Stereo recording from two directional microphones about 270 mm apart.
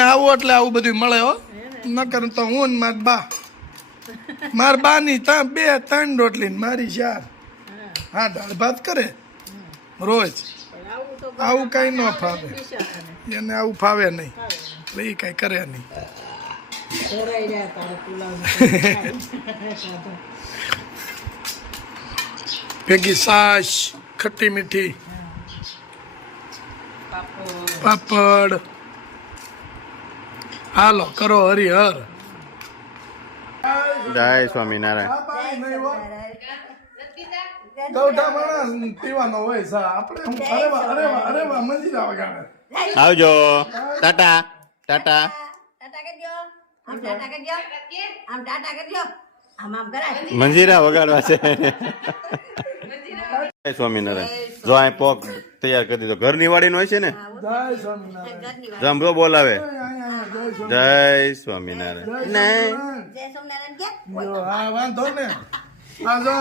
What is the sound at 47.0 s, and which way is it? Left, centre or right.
A woman's voice, centre.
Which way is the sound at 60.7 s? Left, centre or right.
Centre.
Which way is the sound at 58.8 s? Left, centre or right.
Centre.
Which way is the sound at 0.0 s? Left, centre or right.
Centre.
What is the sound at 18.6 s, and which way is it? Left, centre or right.
Speech, left.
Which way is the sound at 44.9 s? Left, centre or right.
Centre.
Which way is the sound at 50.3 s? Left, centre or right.
Centre.